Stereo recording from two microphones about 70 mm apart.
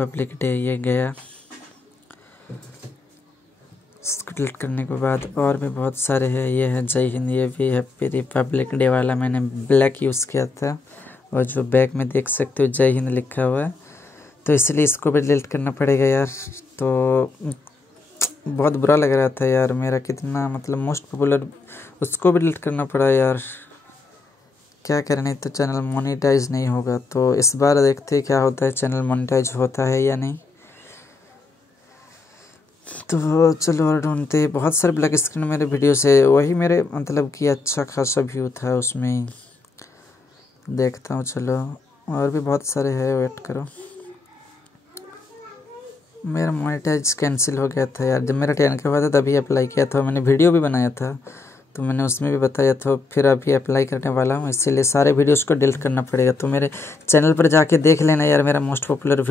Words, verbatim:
Republic day ये गया। Select करने के बाद और भी बहुत सारे हैं। ये है जय हिंद, ये भी हैप्पी रिपब्लिक डे वाला मैंने ब्लैक यूज़ किया था और जो बैक में देख सकते हो जय हिंद लिखा हुआ है, तो इसलिए इसको भी डिलीट करना पड़ेगा यार। तो बहुत बुरा लग रहा था यार, मेरा कितना मतलब मोस्ट पॉपुलर, उसको भी डिलीट करना पड़ा यार। क्या करें, नहीं तो चैनल मोनेटाइज नहीं होगा। तो इस बार देखते हैं क्या होता है, चैनल मोनेटाइज होता है या नहीं। तो चलो और ढूंढते। बहुत सारे ब्लैक स्क्रीन मेरे वीडियो से, वही मेरे मतलब कि अच्छा खासा व्यू था उसमें, देखता हूँ। चलो और भी बहुत सारे हैं, वेट करो। मेरा मोनेटाइज कैंसिल हो गया था यार, जब मेरा टेन के हुआ था तभी अप्लाई किया था। मैंने वीडियो भी बनाया था तो मैंने उसमें भी बताया था, फिर अभी अप्लाई करने वाला हूँ, इसीलिए सारे वीडियोस को डिलीट करना पड़ेगा। तो मेरे चैनल पर जाके देख लेना यार, मेरा मोस्ट पॉपुलर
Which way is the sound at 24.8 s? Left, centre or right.
Left.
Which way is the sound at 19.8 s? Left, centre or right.
Left.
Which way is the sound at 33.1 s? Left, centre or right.
Left.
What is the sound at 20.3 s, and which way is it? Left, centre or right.
Speech, left.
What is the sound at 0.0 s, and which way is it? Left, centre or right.
Speech, left.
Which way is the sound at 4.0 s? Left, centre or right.
Left.